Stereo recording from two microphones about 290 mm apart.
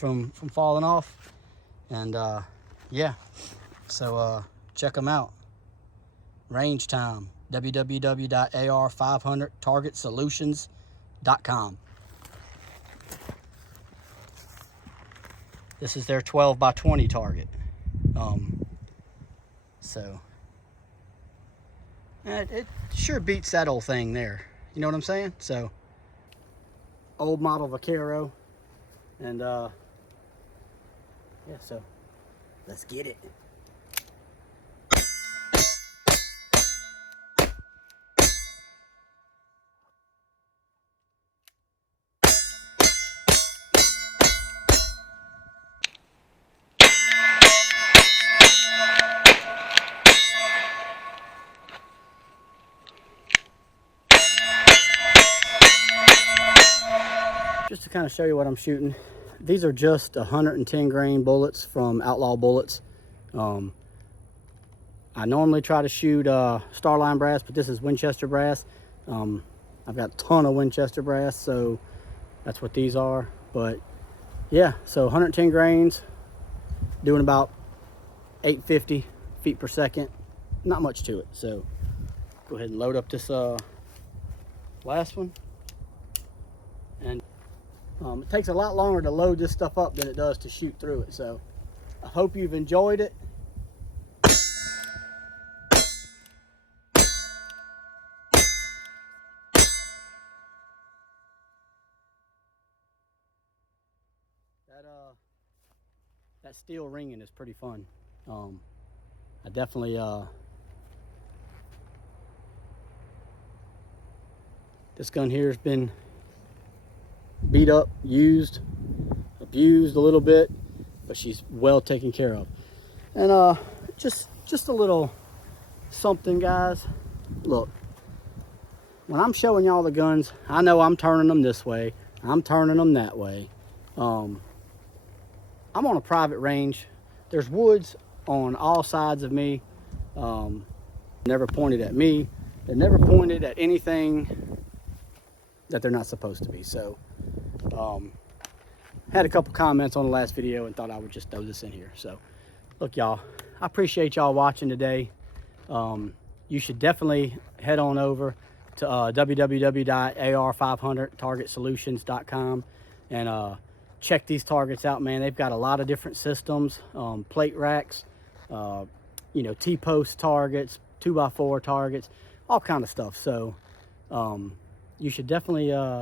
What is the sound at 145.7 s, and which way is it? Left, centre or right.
Speech, centre.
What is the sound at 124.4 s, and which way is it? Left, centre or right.
Speech, centre.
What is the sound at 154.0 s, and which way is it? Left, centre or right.
Speech, centre.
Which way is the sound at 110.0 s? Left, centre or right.
Centre.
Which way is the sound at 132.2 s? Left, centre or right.
Centre.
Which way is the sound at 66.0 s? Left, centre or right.
Centre.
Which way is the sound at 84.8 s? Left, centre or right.
Centre.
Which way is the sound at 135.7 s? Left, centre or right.
Centre.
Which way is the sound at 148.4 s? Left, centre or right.
Centre.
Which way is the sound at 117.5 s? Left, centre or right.
Centre.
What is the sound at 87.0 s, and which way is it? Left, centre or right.
Speech, centre.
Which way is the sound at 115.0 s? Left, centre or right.
Centre.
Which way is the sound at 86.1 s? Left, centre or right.
Centre.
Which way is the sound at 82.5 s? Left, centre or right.
Centre.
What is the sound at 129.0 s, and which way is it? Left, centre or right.
Speech, centre.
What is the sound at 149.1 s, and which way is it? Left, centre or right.
Speech, centre.